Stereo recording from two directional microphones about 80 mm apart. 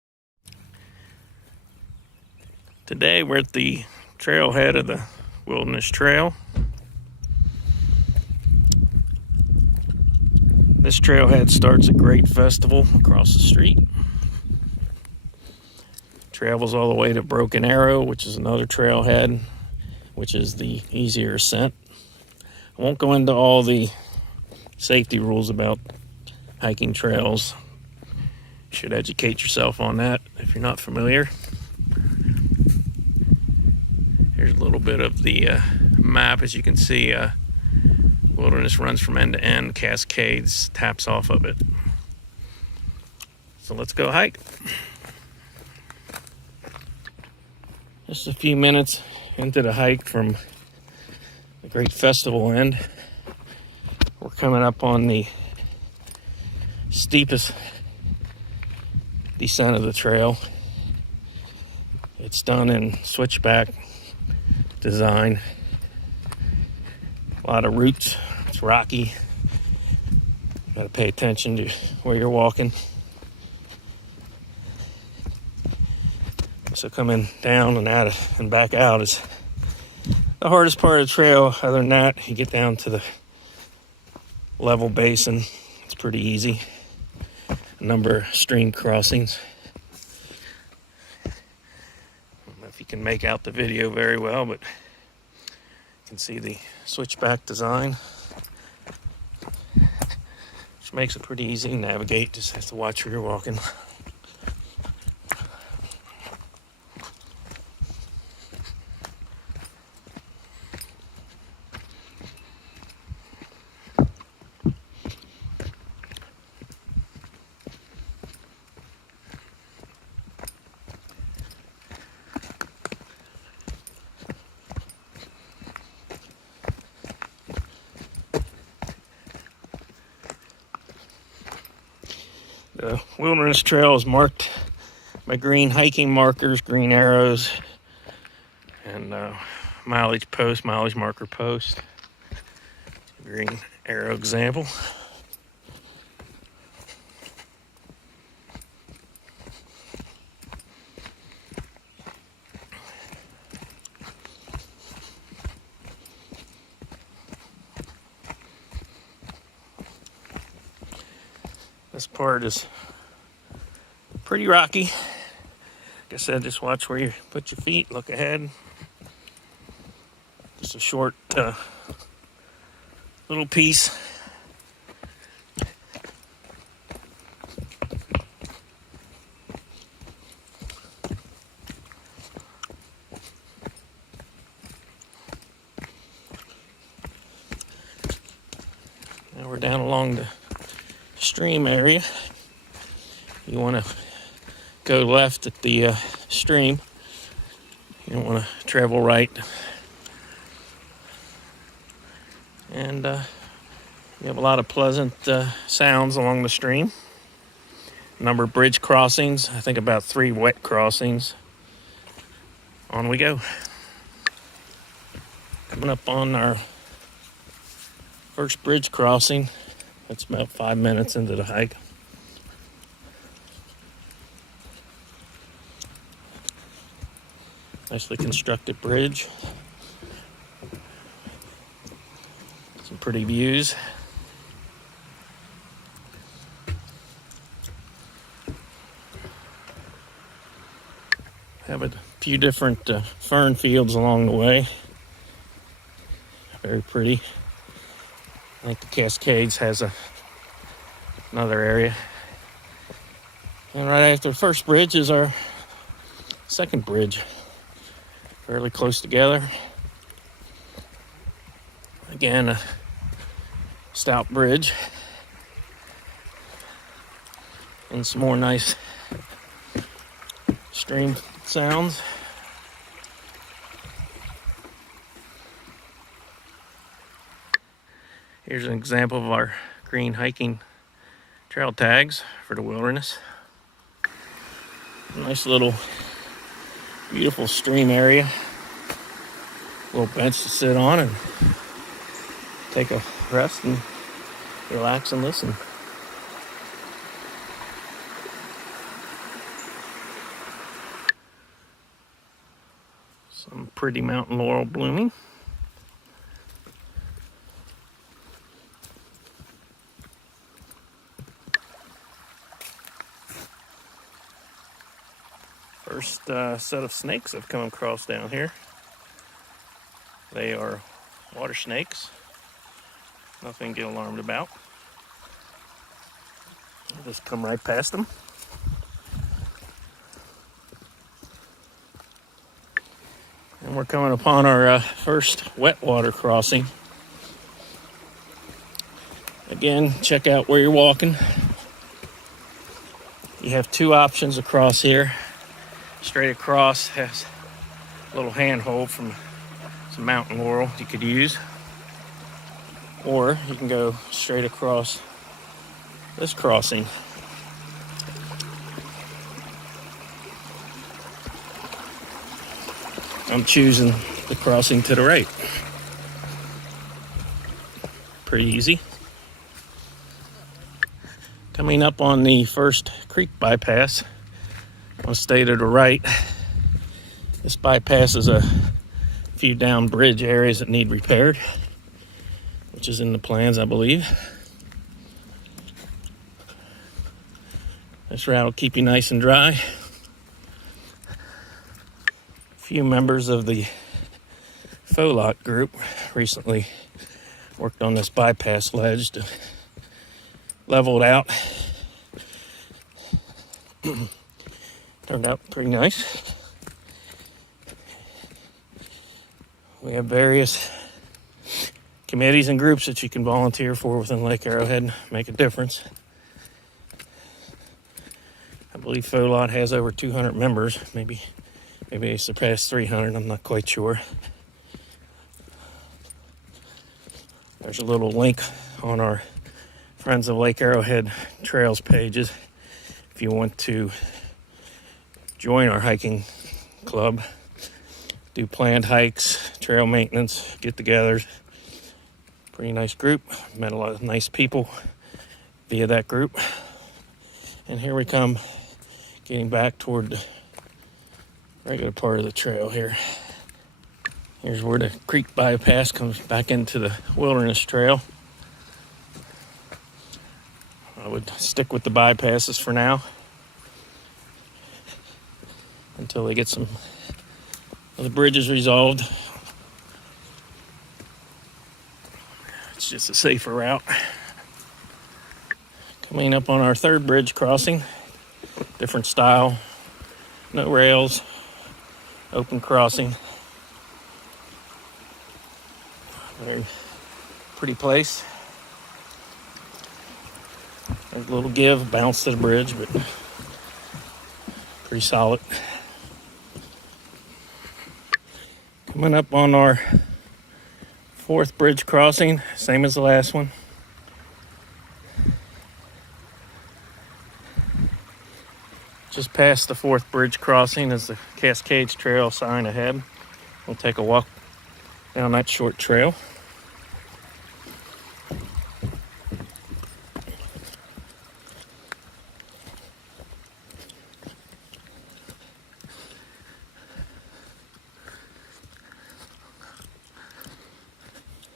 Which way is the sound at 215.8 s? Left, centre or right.
Right.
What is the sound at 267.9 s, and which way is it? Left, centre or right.
Speech, right.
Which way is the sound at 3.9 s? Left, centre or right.
Right.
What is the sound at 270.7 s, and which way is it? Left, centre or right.
Speech, right.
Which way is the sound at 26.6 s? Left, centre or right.
Right.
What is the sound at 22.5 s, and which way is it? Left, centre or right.
Typing, right.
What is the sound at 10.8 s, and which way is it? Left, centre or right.
Speech, right.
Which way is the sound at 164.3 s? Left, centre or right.
Right.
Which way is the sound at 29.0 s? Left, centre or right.
Right.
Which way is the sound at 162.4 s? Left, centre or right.
Right.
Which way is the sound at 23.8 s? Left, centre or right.
Right.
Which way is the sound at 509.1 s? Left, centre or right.
Right.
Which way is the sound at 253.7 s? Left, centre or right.
Right.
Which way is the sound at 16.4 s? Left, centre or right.
Right.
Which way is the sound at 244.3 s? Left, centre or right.
Right.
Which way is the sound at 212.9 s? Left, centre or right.
Right.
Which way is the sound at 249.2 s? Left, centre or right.
Right.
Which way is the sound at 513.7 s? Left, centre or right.
Right.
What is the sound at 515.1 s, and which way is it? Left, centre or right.
Speech, right.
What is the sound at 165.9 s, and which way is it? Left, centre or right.
Speech, right.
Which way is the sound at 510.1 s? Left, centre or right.
Right.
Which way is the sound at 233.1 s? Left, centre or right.
Right.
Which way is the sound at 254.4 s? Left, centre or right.
Right.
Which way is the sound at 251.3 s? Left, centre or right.
Right.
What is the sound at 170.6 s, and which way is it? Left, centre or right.
Speech, right.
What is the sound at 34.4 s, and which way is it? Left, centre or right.
Speech, centre.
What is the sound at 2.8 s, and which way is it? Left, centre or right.
Speech, right.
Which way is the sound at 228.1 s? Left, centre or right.
Right.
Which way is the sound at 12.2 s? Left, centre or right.
Right.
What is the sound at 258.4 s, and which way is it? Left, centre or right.
Speech, right.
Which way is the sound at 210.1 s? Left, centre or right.
Right.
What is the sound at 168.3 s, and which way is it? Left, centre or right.
Speech, right.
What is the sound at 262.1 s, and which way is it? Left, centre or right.
Speech, right.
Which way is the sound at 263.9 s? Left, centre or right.
Right.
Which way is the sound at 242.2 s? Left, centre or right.
Right.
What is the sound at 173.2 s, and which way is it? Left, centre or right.
Speech, right.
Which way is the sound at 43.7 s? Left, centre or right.
Right.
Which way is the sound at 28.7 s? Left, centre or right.
Right.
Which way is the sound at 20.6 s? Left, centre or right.
Right.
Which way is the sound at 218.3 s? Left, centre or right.
Right.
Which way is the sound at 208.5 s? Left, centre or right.
Right.